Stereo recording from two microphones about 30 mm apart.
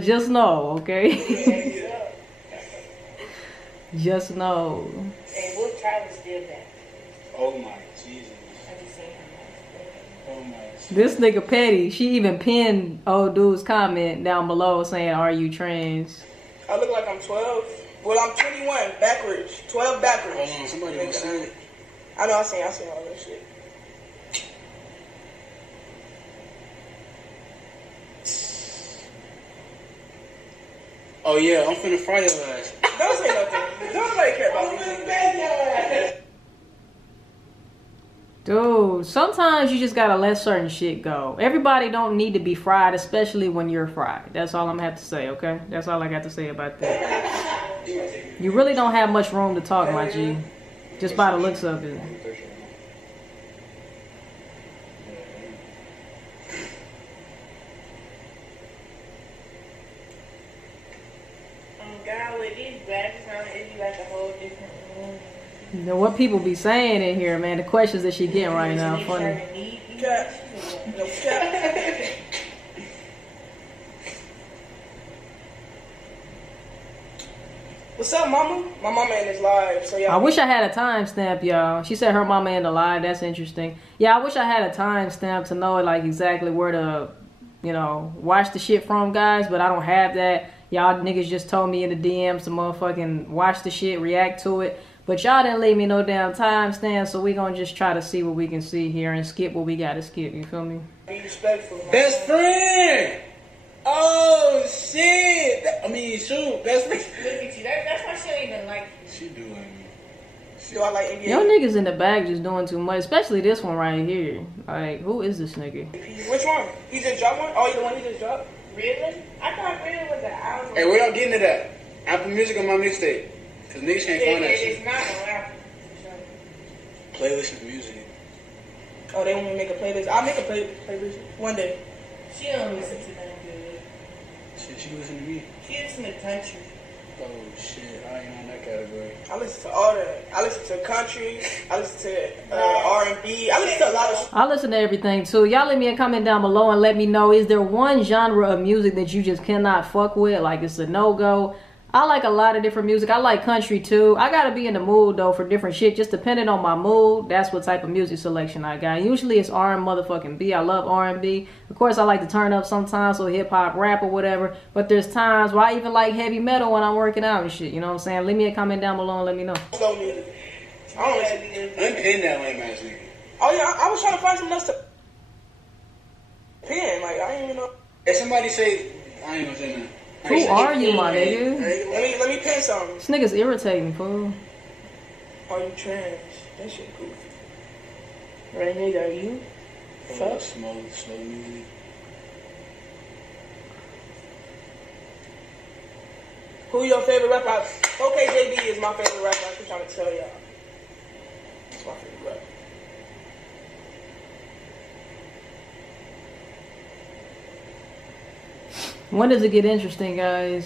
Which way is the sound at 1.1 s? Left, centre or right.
Right.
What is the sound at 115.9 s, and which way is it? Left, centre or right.
A woman's voice, right.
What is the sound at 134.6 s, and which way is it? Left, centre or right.
Speech, right.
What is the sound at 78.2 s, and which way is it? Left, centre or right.
A man's voice, right.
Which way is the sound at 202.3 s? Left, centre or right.
Right.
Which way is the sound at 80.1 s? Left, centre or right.
Centre.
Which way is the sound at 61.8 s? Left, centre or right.
Right.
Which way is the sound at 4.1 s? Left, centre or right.
Centre.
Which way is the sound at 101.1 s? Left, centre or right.
Right.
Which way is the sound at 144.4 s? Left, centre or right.
Centre.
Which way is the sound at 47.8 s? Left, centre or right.
Right.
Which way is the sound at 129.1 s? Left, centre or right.
Right.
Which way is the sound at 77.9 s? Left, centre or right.
Right.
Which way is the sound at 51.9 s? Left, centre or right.
Right.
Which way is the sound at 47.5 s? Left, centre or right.
Right.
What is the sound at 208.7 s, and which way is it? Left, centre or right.
Speech, centre.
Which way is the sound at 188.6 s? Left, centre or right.
Right.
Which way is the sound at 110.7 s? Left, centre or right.
Right.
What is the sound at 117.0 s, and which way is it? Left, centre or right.
Speech, right.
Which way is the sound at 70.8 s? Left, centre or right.
Right.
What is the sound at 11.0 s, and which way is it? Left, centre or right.
Speech, centre.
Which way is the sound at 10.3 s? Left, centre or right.
Right.